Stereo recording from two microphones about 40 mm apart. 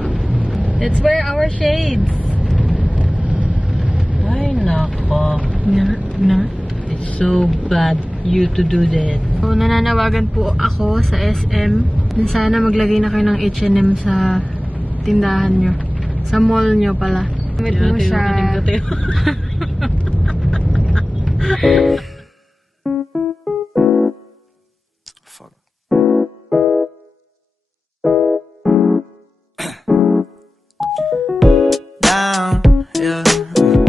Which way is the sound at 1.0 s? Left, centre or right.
Centre.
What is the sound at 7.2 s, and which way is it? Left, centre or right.
Speech, centre.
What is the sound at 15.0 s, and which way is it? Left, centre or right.
Speech, centre.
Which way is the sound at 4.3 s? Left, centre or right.
Centre.